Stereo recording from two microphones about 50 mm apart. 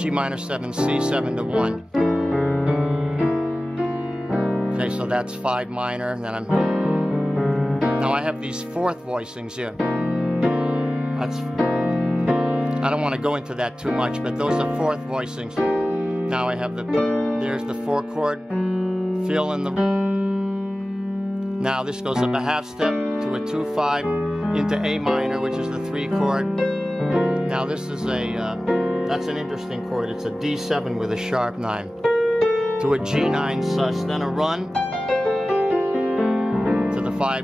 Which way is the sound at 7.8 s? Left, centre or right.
Right.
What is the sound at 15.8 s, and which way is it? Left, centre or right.
Music, right.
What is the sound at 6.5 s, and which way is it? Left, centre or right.
Speech, centre.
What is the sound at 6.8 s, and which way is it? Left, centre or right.
Music, right.